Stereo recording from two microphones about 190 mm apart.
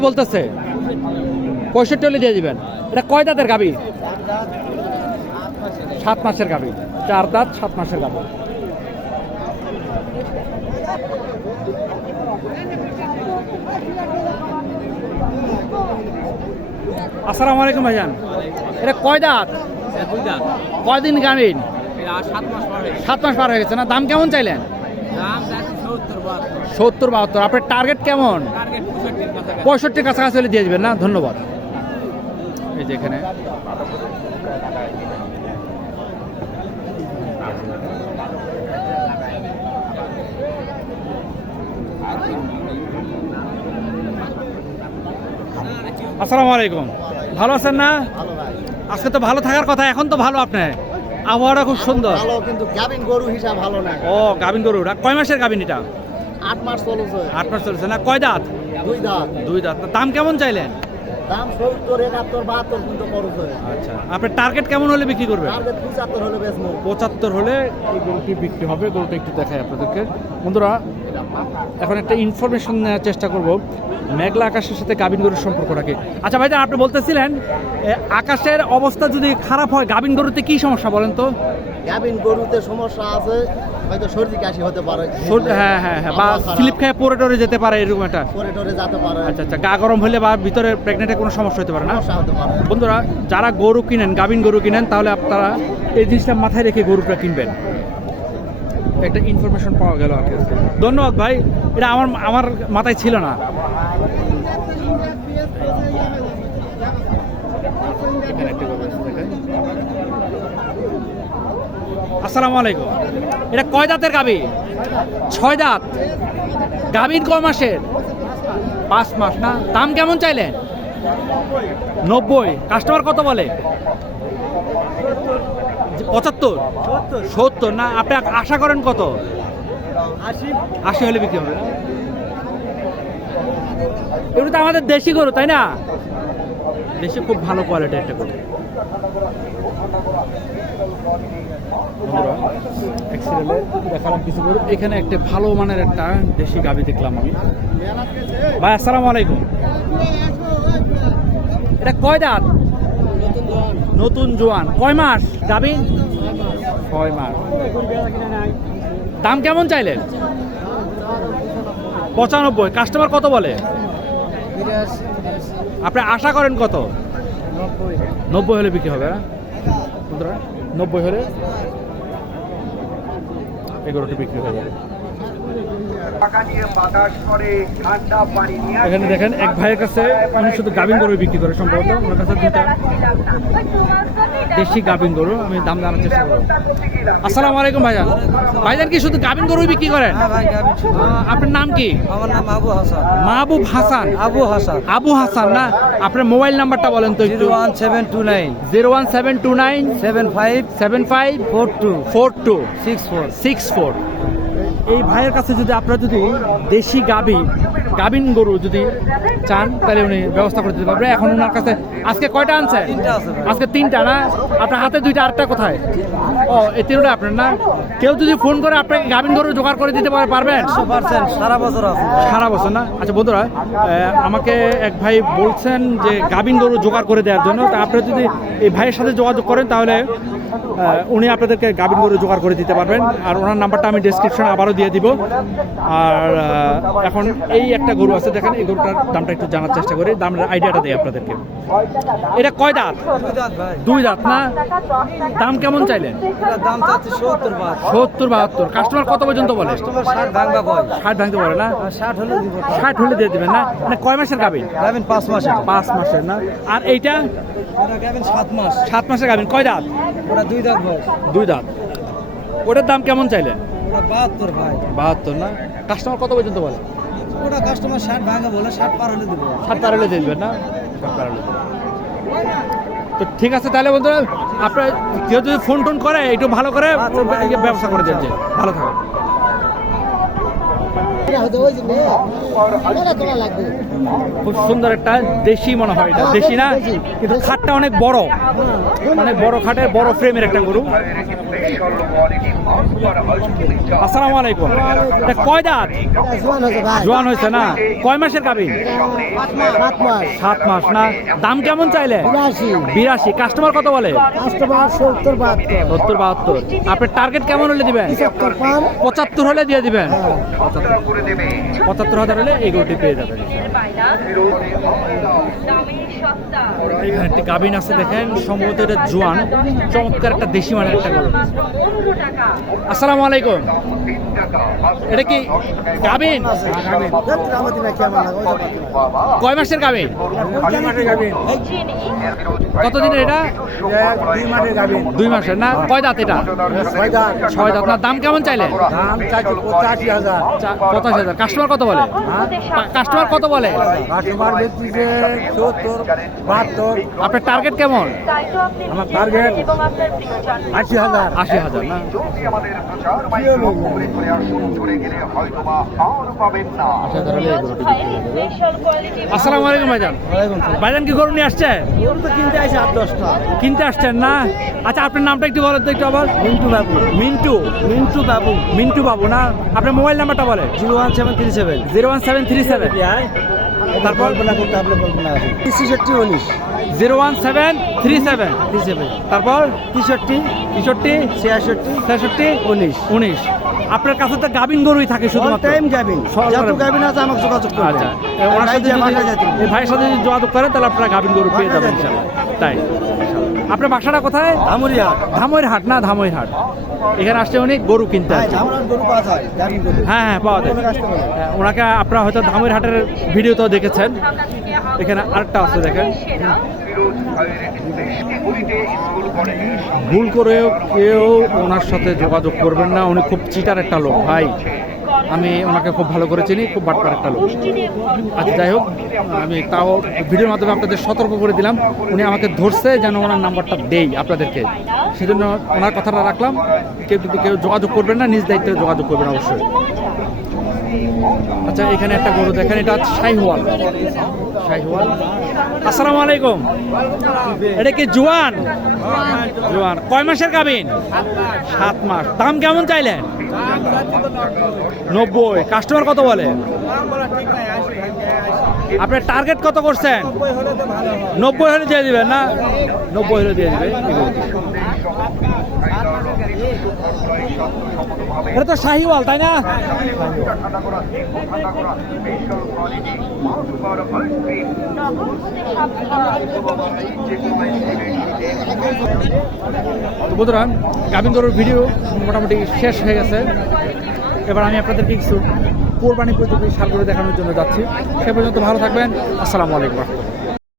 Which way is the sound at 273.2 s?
5° right (ahead or behind).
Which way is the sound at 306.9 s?
Centre (ahead or behind).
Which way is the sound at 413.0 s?
Centre (ahead or behind).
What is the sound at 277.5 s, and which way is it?
Speech, centre (ahead or behind).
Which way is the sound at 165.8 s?
Centre (ahead or behind).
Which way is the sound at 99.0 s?
Centre (ahead or behind).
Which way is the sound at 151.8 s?
10° right (ahead or behind).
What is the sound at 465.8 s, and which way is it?
Speech, 20° left (ahead or behind).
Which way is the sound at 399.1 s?
15° right (ahead or behind).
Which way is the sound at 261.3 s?
Centre (ahead or behind).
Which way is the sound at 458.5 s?
15° right (ahead or behind).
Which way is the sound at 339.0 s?
15° right (ahead or behind).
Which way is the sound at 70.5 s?
Centre (ahead or behind).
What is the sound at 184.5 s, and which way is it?
Speech, 5° right (ahead or behind).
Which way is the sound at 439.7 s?
5° right (ahead or behind).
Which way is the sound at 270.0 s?
Centre (ahead or behind).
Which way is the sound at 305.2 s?
15° right (ahead or behind).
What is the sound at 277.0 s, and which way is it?
Speech, 10° right (ahead or behind).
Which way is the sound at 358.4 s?
30° right (ahead or behind).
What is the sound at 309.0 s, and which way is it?
Speech, centre (ahead or behind).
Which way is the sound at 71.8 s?
Centre (ahead or behind).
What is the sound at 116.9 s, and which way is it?
Speech, centre (ahead or behind).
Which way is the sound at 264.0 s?
50° left (ahead or behind).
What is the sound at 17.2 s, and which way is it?
A man's voice, 10° right (ahead or behind).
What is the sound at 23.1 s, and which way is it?
Speech, 5° right (ahead or behind).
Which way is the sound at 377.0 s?
5° right (ahead or behind).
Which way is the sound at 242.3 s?
5° right (ahead or behind).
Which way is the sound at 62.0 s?
10° right (ahead or behind).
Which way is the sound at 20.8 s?
5° right (ahead or behind).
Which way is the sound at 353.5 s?
45° right (ahead or behind).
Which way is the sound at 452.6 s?
30° left (ahead or behind).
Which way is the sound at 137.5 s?
5° right (ahead or behind).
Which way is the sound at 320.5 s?
5° right (ahead or behind).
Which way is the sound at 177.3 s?
70° right (ahead or behind).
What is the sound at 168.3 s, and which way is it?
A man's voice, 10° right (ahead or behind).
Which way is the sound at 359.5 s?
5° right (ahead or behind).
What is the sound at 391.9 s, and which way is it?
Speech, 40° right (ahead or behind).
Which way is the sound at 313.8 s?
60° right (ahead or behind).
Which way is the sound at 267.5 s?
50° left (ahead or behind).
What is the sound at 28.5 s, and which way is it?
Speech, 15° right (ahead or behind).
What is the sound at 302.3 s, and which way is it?
Speech, 30° right (ahead or behind).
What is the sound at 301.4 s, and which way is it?
Speech, 5° right (ahead or behind).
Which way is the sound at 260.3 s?
55° left (ahead or behind).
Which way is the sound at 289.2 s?
10° right (ahead or behind).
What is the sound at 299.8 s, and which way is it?
Speech, 15° right (ahead or behind).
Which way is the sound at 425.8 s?
Centre (ahead or behind).